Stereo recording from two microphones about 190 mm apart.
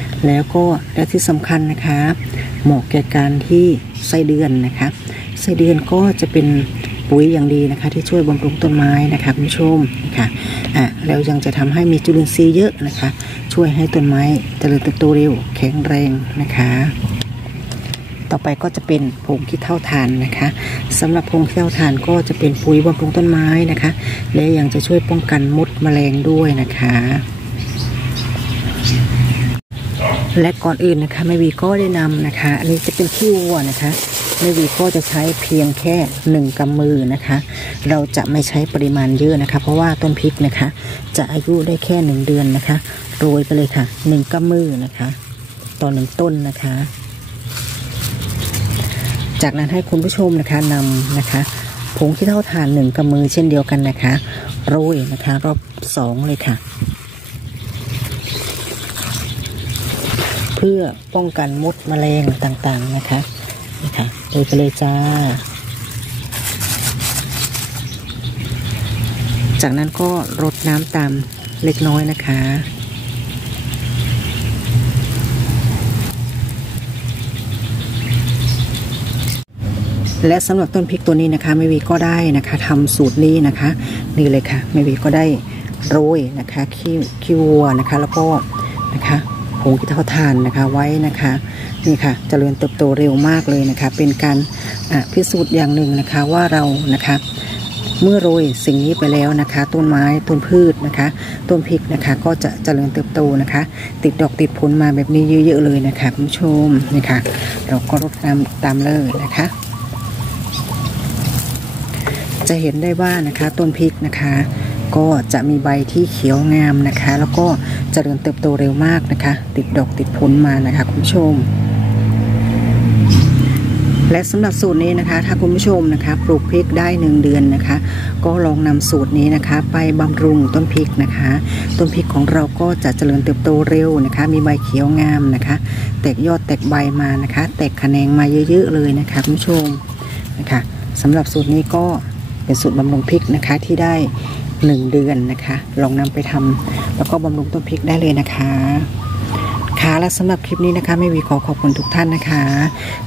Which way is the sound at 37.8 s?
5° right (ahead or behind).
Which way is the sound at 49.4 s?
5° right (ahead or behind).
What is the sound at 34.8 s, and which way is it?
Speech, 10° right (ahead or behind).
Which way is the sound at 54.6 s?
25° right (ahead or behind).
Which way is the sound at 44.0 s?
40° right (ahead or behind).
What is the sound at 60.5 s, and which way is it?
Speech, 40° right (ahead or behind).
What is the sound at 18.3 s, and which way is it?
Speech, 5° right (ahead or behind).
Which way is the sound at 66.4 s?
Centre (ahead or behind).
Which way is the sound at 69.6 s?
Centre (ahead or behind).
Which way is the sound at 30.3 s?
Centre (ahead or behind).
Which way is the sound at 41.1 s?
20° right (ahead or behind).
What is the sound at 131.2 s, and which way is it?
Speech, centre (ahead or behind).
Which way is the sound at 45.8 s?
40° right (ahead or behind).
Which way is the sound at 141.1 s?
5° right (ahead or behind).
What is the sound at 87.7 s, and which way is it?
Speech, centre (ahead or behind).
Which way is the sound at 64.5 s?
35° right (ahead or behind).